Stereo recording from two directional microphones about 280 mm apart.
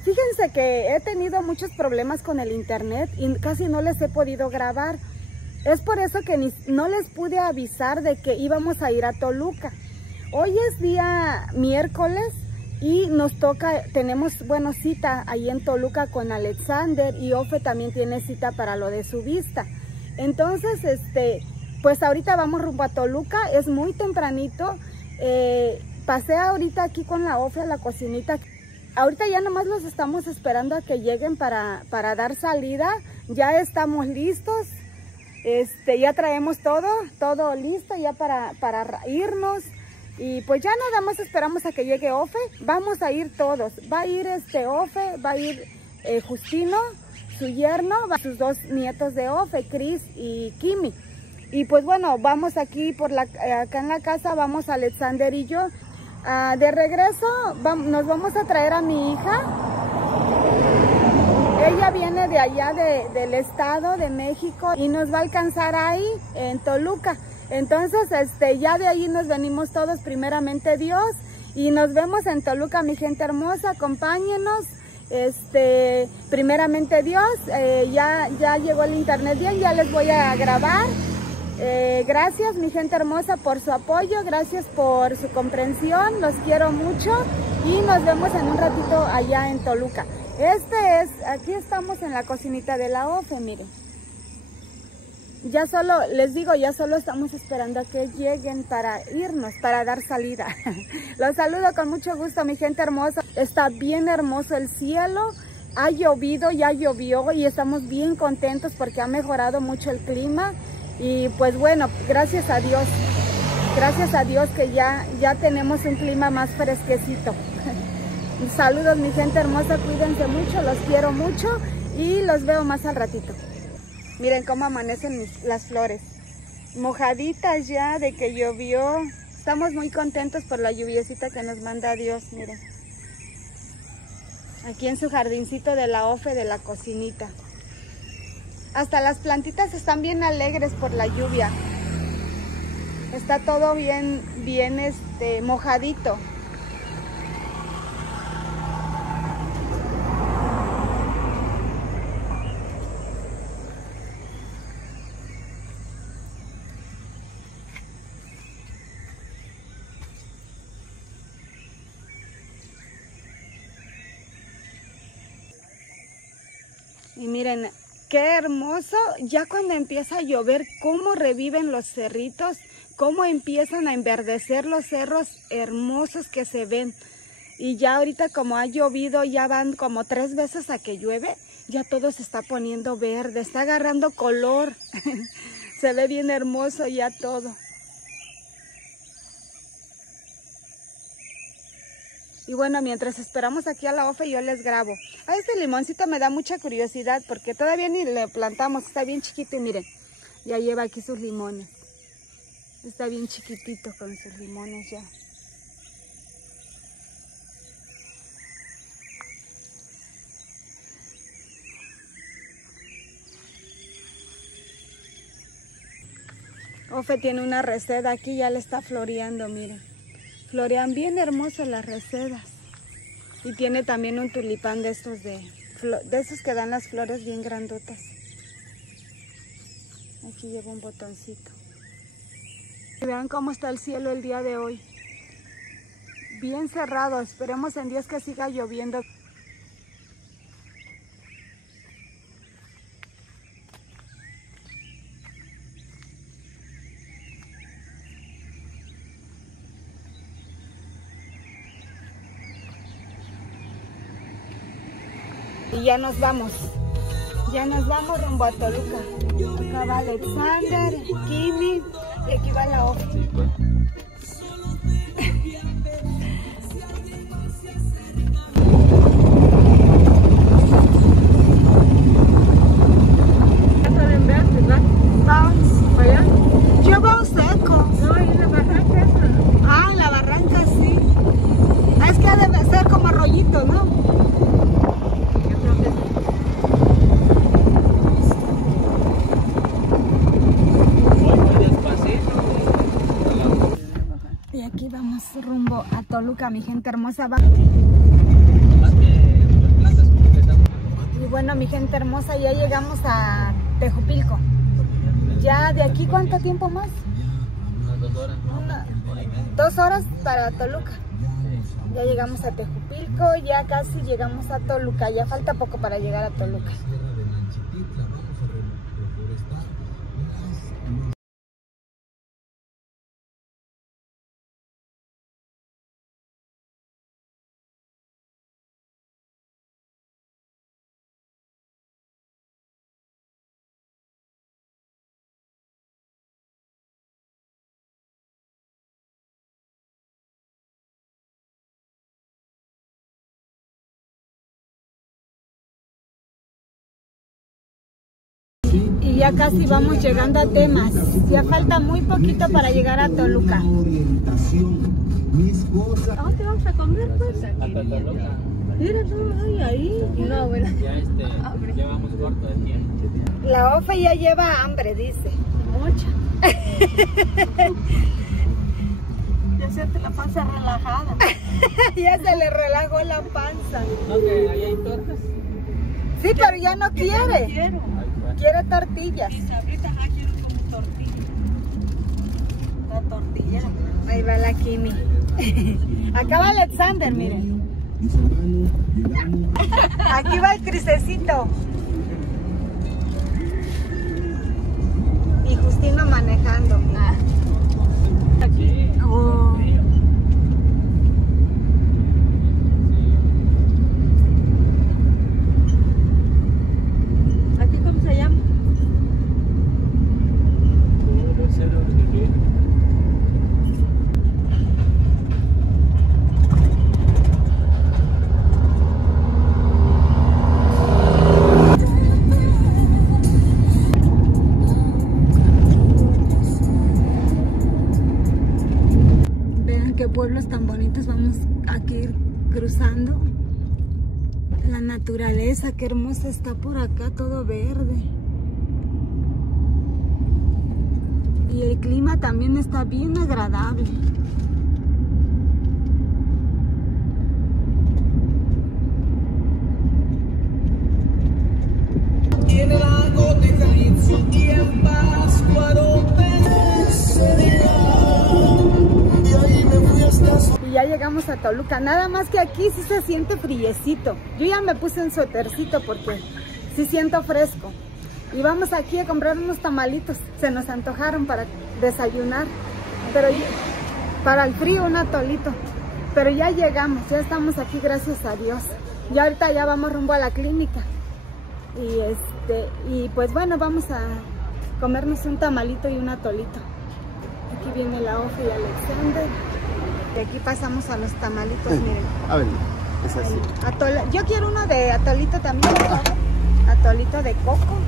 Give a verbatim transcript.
Fíjense que he tenido muchos problemas con el internet y casi no les he podido grabar. Es por eso que ni, no les pude avisar de que íbamos a ir a Toluca. Hoy es día miércoles y nos toca, tenemos, bueno, cita ahí en Toluca con Alexander, y Ofe también tiene cita para lo de su vista. Entonces, este, pues ahorita vamos rumbo a Toluca, es muy tempranito. Eh, pasé ahorita aquí con la Ofe a la cocinita. Ahorita ya nomás los estamos esperando a que lleguen para, para dar salida. Ya estamos listos. Este, ya traemos todo, todo listo ya para, para irnos. Y pues ya nada más esperamos a que llegue Ofe. Vamos a ir todos. Va a ir este Ofe, va a ir eh, Justino, su yerno, va sus dos nietos de Ofe, Chris y Kimi. Y pues bueno, vamos aquí por la, acá en la casa, vamos Alexander y yo. Uh, de regreso vamos, nos vamos a traer a mi hija. Ella viene de allá de, del estado de México y nos va a alcanzar ahí en Toluca. Entonces, este, ya de ahí nos venimos todos, primeramente Dios, y nos vemos en Toluca, mi gente hermosa, acompáñenos, este, primeramente Dios, eh, ya, ya llegó el internet bien, ya les voy a grabar. Eh, gracias, mi gente hermosa, por su apoyo, gracias por su comprensión, los quiero mucho y nos vemos en un ratito allá en Toluca. Este es, aquí estamos en la cocinita de la Ofe, miren. Ya solo, les digo, ya solo estamos esperando a que lleguen para irnos, para dar salida. Los saludo con mucho gusto, mi gente hermosa. Está bien hermoso el cielo, ha llovido, ya llovió y estamos bien contentos porque ha mejorado mucho el clima. Y pues bueno, gracias a Dios, gracias a Dios que ya, ya tenemos un clima más fresquecito. Saludos, mi gente hermosa, cuídense mucho, los quiero mucho y los veo más al ratito. Miren cómo amanecen mis, las flores, mojaditas ya de que llovió. Estamos muy contentos por la lluviecita que nos manda Dios, miren. Aquí en su jardincito de la Ofe, de la cocinita. Hasta las plantitas están bien alegres por la lluvia. Está todo bien, bien este, mojadito. Y miren, qué hermoso, ya cuando empieza a llover, cómo reviven los cerritos, cómo empiezan a enverdecer los cerros hermosos que se ven. Y ya ahorita como ha llovido, ya van como tres veces a que llueve, ya todo se está poniendo verde, está agarrando color. Se ve bien hermoso ya todo. Y bueno, mientras esperamos aquí a la Ofe, yo les grabo. A este limoncito me da mucha curiosidad porque todavía ni le plantamos. Está bien chiquito y miren, ya lleva aquí sus limones. Está bien chiquitito con sus limones ya. Ofe tiene una reseda aquí, ya le está floreando, miren. Florean bien hermoso las resedas. Y tiene también un tulipán de estos de, de esos que dan las flores bien grandotas. Aquí lleva un botoncito. Y vean cómo está el cielo el día de hoy. Bien cerrado. Esperemos en Dios que siga lloviendo. Y ya nos vamos. Ya nos vamos rumbo a Toluca. Acá va Alexander, Kimi y aquí va la otra. Yo veo seco. No, en la barranca. Ah, en la barranca sí. Es que debe ser como arroyito, ¿no? Yo creo que sí. Y aquí vamos rumbo a Toluca, mi gente hermosa. Va. Y bueno, mi gente hermosa, ya llegamos a Tejupilco. Ya de aquí, ¿cuánto tiempo más? Unas dos horas. Una, dos horas para Toluca. Ya llegamos a Tejupilco, ya casi llegamos a Toluca. Ya falta poco para llegar a Toluca. Y ya casi vamos llegando a Temas. Ya falta muy poquito para llegar a Toluca. ¿A dónde vamos a comer, pues? A Toluca. Mira todo ahí, ahí. No, bueno. Ya, este, ya vamos corto de tiempo. La Ofe ya lleva hambre, dice. Mucha. Ya siente la panza relajada. Ya se le relajó la panza. No, que ahí hay tortas. Sí, pero ya no quiere. Ya no quiere tortillas. Mis abritas, ah, quiero como tortillas. La tortilla. Ahí va la Kimi. Acá va Alexander, miren. Aquí va el Crisecito. Y Justino manejando. Ah. Aquí. Oh. Pueblos tan bonitos vamos aquí cruzando. La naturaleza, qué hermosa está por acá, todo verde. Y el clima también está bien agradable. Y ya llegamos a Toluca, nada más que aquí sí se siente friecito. Yo ya me puse un suétercito porque sí siento fresco. Y vamos aquí a comprar unos tamalitos, se nos antojaron para desayunar. Pero para el frío un atolito. Pero ya llegamos, ya estamos aquí, gracias a Dios. Y ahorita ya vamos rumbo a la clínica. Y este, y pues bueno, vamos a comernos un tamalito y un atolito. Aquí viene la Ofe y Alexander. Y aquí pasamos a los tamalitos, miren. A ver, es así. Atol, yo quiero uno de atolito también, ¿no? Atolito de coco.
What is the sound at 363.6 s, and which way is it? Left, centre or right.
Speech, left.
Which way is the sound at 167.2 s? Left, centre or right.
Centre.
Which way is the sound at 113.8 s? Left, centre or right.
Centre.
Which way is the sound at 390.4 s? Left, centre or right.
Centre.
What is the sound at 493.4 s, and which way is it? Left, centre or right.
A woman's voice, centre.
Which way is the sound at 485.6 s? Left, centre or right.
Centre.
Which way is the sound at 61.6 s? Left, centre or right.
Centre.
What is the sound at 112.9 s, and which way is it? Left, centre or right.
Vehicle, right.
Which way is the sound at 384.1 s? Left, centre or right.
Left.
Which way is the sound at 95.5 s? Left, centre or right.
Centre.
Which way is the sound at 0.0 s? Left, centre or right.
Centre.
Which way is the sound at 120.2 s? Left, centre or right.
Centre.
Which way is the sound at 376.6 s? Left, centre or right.
Centre.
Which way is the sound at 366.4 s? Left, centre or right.
Left.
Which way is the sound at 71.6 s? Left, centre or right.
Centre.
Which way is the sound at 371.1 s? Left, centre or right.
Left.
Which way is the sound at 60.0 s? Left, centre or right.
Right.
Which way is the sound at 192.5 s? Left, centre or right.
Centre.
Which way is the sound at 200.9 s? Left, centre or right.
Centre.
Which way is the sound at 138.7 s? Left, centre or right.
Centre.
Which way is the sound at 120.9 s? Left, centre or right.
Centre.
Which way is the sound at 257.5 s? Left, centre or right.
Left.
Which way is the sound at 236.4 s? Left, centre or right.
Centre.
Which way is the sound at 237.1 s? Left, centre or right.
Centre.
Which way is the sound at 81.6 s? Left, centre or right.
Centre.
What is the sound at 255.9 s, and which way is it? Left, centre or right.
Speech, left.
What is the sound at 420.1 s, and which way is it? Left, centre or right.
Vehicle, centre.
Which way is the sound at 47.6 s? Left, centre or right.
Centre.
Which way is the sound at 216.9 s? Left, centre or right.
Centre.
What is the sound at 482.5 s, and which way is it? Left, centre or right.
A woman's voice, centre.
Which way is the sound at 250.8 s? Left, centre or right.
Left.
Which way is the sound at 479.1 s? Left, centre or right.
Centre.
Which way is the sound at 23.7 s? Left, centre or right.
Centre.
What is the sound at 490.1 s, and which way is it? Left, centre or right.
A woman's voice, centre.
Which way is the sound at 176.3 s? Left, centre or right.
Centre.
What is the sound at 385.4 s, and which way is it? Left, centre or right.
A woman's voice, left.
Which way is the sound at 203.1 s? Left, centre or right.
Centre.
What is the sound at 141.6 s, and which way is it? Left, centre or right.
Vehicle, left.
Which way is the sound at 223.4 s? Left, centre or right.
Centre.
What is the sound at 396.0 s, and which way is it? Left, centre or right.
Vehicle, centre.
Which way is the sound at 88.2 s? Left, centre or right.
Centre.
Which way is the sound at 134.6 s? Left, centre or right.
Centre.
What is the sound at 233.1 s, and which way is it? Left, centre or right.
Speech, centre.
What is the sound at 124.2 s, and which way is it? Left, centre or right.
Speech, centre.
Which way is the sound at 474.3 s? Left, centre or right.
Centre.